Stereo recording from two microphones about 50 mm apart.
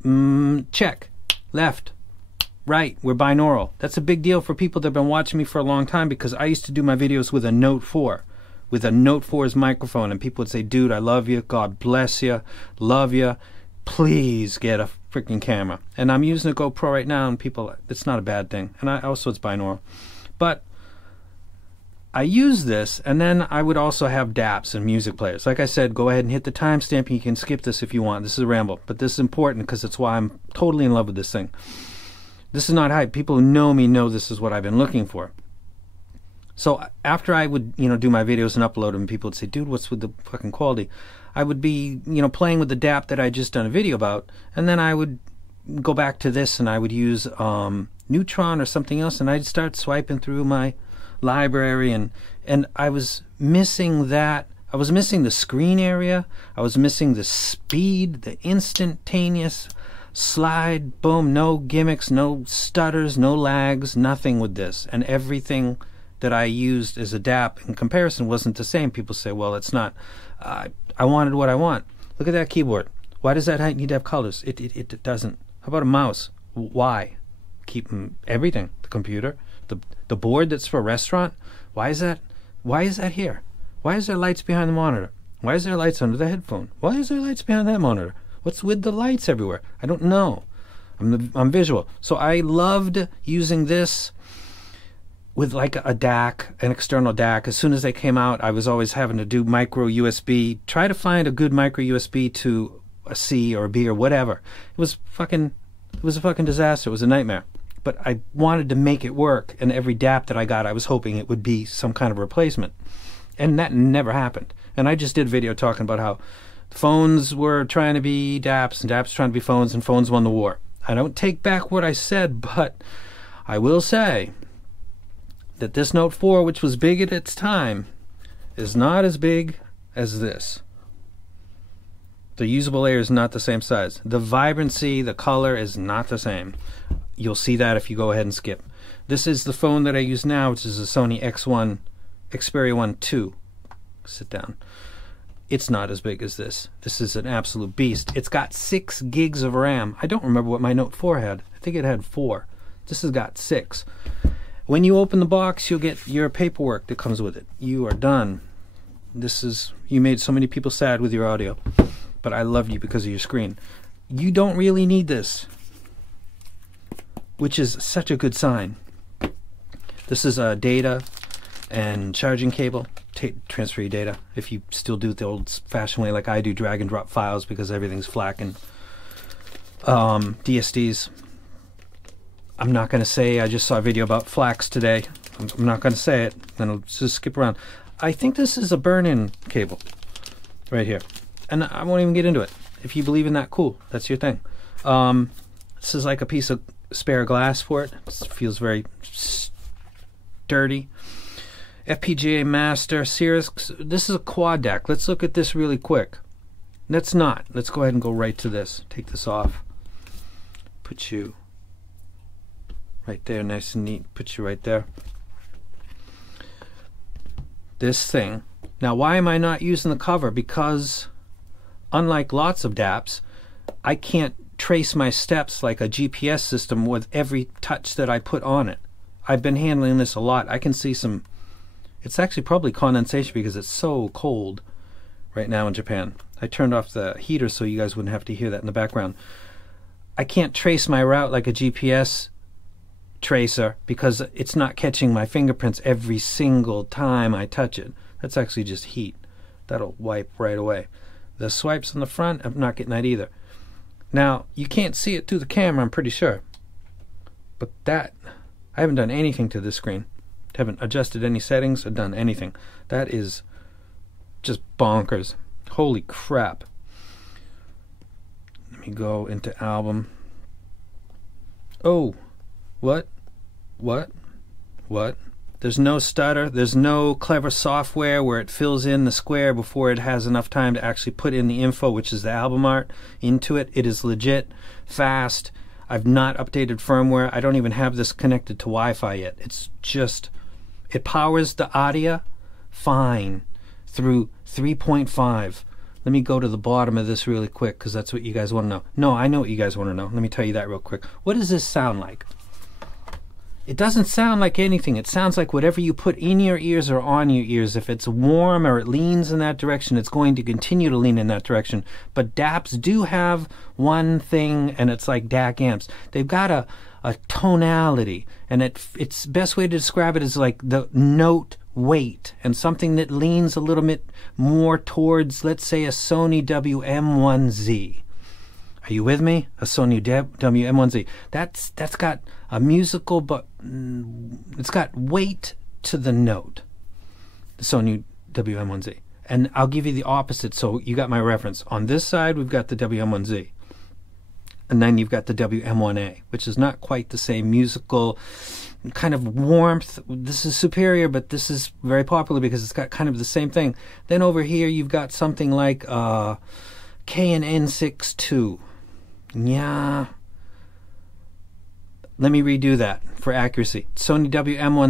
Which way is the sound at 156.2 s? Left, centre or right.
Centre.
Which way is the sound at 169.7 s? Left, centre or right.
Left.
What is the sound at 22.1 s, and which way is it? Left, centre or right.
Speech, left.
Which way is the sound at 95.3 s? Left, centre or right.
Left.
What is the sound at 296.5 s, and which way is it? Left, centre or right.
Speech, left.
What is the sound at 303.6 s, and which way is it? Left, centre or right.
Speech, left.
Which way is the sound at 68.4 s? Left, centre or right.
Left.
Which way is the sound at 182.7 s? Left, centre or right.
Left.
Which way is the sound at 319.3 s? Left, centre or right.
Left.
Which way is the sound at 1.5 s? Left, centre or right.
Left.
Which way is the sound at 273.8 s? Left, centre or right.
Left.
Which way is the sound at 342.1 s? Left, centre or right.
Left.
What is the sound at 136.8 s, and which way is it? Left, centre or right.
Speech, left.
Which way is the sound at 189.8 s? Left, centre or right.
Centre.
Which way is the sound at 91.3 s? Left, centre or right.
Left.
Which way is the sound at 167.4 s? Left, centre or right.
Left.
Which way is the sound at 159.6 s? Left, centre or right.
Left.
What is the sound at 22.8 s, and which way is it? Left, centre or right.
Speech, left.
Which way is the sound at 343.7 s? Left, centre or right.
Left.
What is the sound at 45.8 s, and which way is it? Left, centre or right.
Speech, left.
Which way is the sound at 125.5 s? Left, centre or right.
Left.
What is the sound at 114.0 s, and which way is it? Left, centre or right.
Speech, left.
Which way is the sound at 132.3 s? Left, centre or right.
Left.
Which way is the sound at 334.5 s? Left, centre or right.
Centre.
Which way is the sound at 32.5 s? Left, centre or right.
Left.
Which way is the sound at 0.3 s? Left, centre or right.
Left.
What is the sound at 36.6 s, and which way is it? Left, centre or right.
Speech, left.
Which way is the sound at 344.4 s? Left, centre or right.
Left.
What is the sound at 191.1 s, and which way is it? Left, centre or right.
Speech, left.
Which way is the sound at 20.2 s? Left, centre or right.
Left.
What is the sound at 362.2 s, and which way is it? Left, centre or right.
Speech, left.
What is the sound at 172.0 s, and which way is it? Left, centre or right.
Speech, left.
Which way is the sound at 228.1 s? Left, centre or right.
Left.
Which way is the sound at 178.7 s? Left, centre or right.
Left.